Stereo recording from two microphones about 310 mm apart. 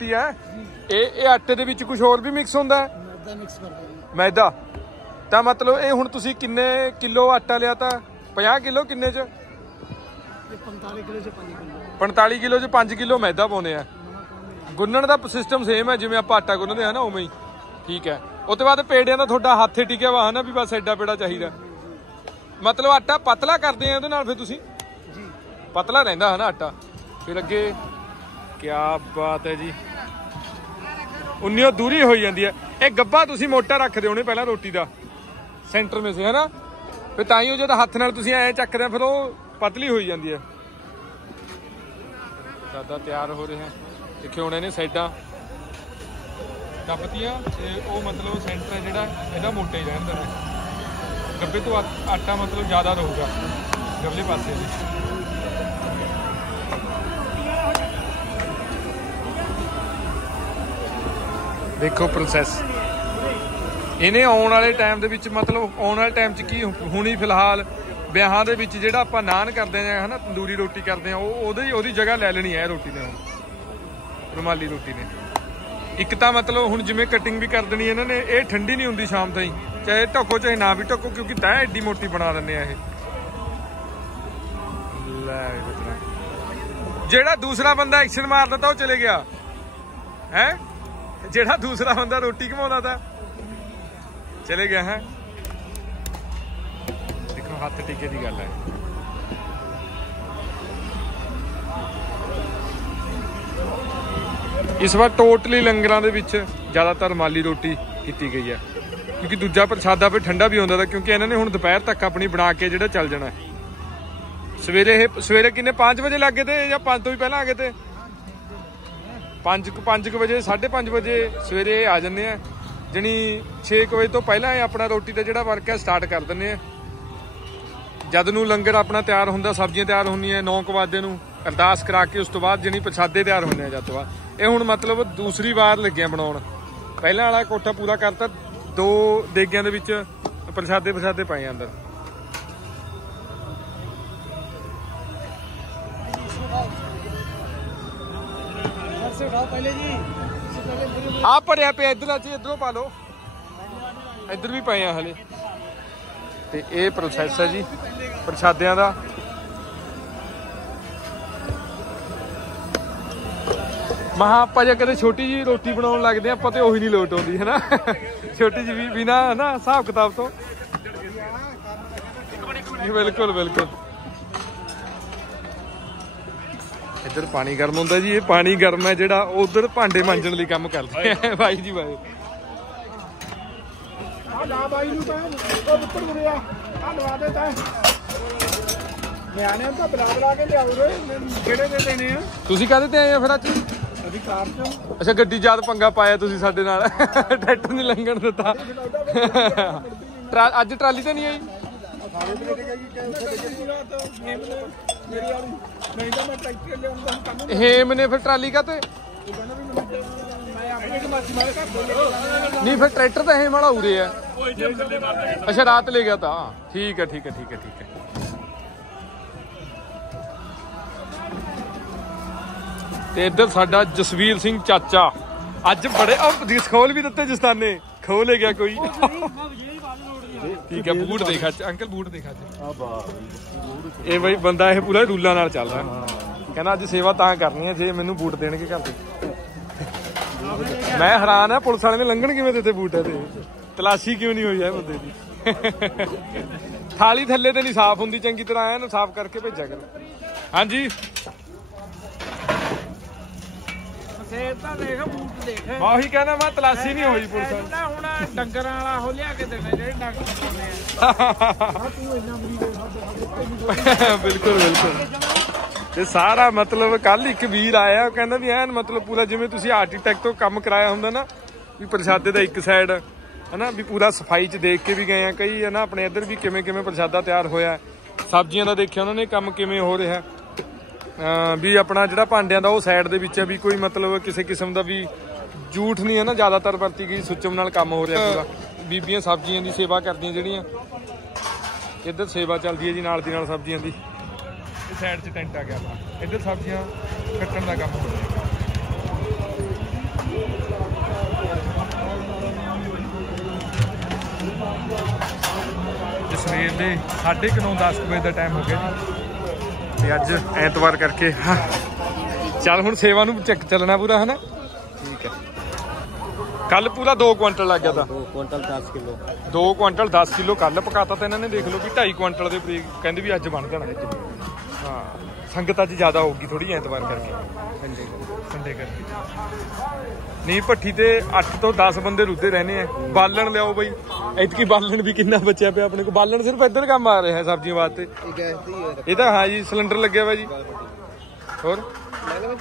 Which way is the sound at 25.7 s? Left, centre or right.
Centre.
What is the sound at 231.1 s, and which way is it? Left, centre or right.
A man's voice, centre.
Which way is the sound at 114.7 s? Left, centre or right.
Centre.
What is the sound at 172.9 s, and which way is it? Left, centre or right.
A man's voice, centre.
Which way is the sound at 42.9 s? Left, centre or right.
Centre.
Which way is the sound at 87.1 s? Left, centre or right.
Centre.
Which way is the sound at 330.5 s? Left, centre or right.
Centre.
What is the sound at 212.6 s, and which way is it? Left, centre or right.
Speech, centre.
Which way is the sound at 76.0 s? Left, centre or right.
Centre.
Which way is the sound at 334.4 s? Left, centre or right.
Right.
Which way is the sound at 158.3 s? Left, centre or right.
Centre.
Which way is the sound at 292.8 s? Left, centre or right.
Right.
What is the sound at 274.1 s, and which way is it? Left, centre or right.
Speech, centre.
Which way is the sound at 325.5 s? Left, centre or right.
Centre.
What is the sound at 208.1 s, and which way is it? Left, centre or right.
Speech, centre.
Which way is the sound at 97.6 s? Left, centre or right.
Centre.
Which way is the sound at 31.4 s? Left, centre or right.
Centre.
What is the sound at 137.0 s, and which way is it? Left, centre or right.
A man's voice, centre.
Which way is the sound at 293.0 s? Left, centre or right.
Centre.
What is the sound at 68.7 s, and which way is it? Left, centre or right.
A man's voice, centre.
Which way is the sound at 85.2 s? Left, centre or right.
Centre.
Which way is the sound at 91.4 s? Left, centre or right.
Centre.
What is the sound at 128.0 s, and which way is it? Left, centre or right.
A man's voice, centre.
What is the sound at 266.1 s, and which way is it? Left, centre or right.
A man's voice, centre.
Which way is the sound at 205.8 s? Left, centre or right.
Centre.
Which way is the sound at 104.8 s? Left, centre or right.
Centre.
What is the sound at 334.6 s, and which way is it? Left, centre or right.
A man's voice, centre.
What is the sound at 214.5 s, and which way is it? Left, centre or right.
A man's voice, right.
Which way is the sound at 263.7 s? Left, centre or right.
Centre.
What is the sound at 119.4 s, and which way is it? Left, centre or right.
A man's voice, centre.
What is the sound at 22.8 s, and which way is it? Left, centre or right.
Speech, centre.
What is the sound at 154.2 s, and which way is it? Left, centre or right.
Speech, centre.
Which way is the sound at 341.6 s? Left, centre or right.
Centre.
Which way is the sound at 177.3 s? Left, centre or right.
Centre.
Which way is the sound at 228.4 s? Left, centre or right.
Centre.